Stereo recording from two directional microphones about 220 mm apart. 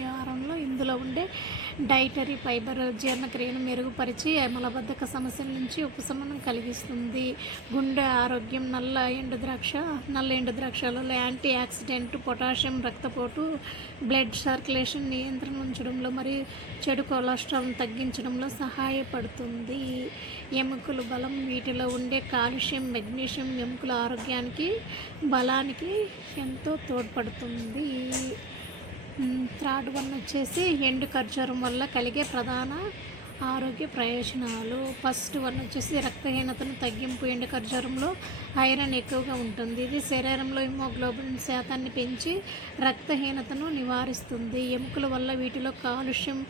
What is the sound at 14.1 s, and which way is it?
A woman's voice, 20° right (ahead or behind).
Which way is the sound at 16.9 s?
25° right (ahead or behind).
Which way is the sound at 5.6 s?
20° right (ahead or behind).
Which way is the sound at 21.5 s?
20° right (ahead or behind).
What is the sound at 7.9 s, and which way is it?
A woman's voice, 20° right (ahead or behind).